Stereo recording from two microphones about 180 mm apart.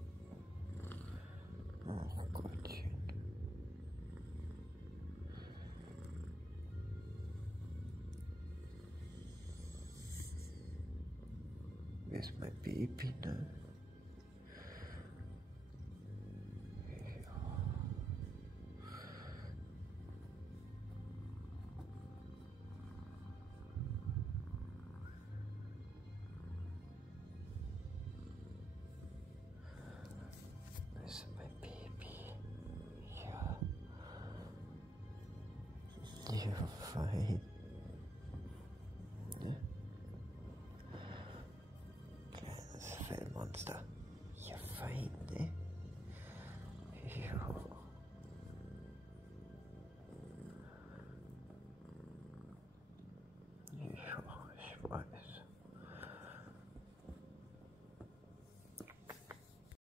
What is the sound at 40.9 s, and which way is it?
Music, 30° right (ahead or behind).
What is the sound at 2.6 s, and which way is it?
Whispering, 55° right (ahead or behind).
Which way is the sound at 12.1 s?
60° right (ahead or behind).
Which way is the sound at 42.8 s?
15° right (ahead or behind).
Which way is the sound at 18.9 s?
20° right (ahead or behind).